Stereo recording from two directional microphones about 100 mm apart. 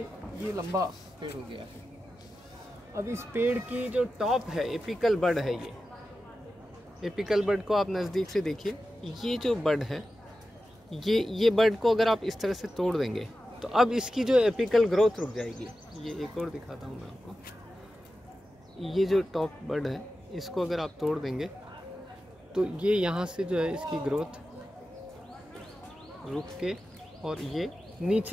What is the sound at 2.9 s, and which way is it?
Speech, 30° right (ahead or behind).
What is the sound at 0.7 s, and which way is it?
Speech, 35° right (ahead or behind).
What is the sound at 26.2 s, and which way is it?
Speech, centre (ahead or behind).